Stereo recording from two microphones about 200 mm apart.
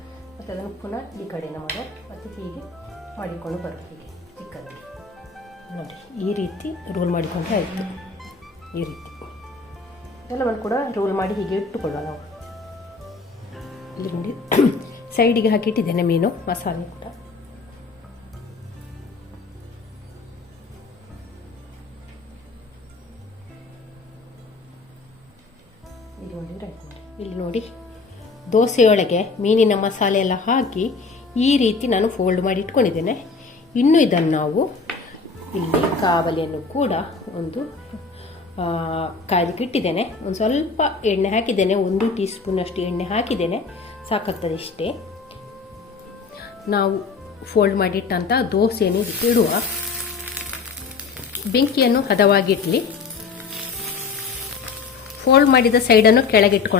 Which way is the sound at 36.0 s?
20° left (ahead or behind).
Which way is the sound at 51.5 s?
50° left (ahead or behind).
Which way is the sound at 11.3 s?
Centre (ahead or behind).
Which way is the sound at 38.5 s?
30° left (ahead or behind).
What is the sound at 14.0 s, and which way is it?
A woman's voice, 45° left (ahead or behind).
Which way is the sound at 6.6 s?
40° left (ahead or behind).